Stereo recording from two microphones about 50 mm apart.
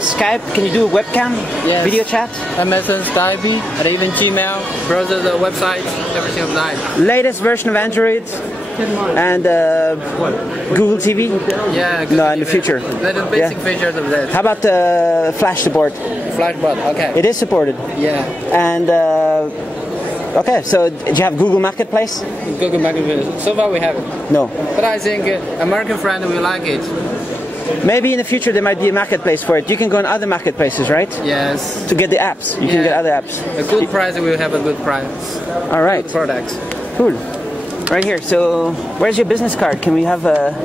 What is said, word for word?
Skype, can you do a webcam? Yes. Video chat? M S N, Skype, and even Gmail, browser, the website, everything online. Latest version of Android and uh, Google T V? Yeah, Google no, in the future. The basic yeah. features of that. How about the uh, Flash support? Flash support, okay. It is supported? Yeah. And uh, okay, so do you have Google Marketplace? Google Marketplace. So far we haven't. No. But I think uh, American friend will like it. Maybe in the future there might be a marketplace for it. You can go on other marketplaces, right? Yes. To get the apps. You yeah. can get other apps. A good price, we will have a good price. All right. Good products. Cool. Right here. So, where's your business card? Can we have a...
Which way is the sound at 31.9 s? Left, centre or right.
Left.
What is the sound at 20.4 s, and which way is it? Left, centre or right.
Speech, left.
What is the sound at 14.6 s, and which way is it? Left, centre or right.
A woman's voice, left.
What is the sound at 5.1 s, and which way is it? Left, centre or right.
Speech, centre.